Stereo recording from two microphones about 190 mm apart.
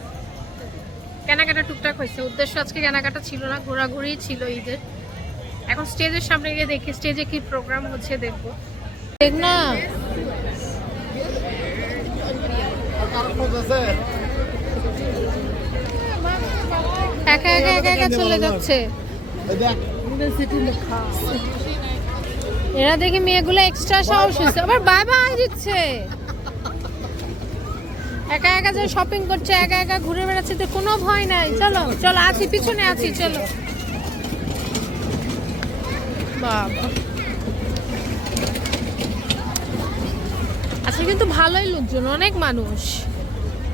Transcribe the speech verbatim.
কেনাকাটা টুকটাক হয়েছে, উদ্দেশ্য আজকে কেনাকাটা ছিল না, ঘোরাঘুরি ছিল ঈদের। এখন স্টেজের সামনে গিয়ে দেখি স্টেজে কি প্রোগ্রাম হচ্ছে দেখবো। দেখ না একা একা একা একা চলে যাচ্ছে এরা। দেখি মেয়েগুলো এক্সট্রা সাহস হচ্ছে, আবার বাই বাই দিচ্ছে। একা একা যে শপিং করছে, একা একা ঘুরে বেড়াচ্ছে, তো কোনো ভয় নাই। চলো চলো, আছি পিছনে আছি, চলো। বাবা আচ্ছা, কিন্তু ভালোই লোকজন, অনেক মানুষ।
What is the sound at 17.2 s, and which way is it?
Speech, centre (ahead or behind).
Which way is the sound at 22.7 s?
5° left (ahead or behind).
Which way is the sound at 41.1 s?
20° right (ahead or behind).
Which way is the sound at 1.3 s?
10° left (ahead or behind).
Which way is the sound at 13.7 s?
25° right (ahead or behind).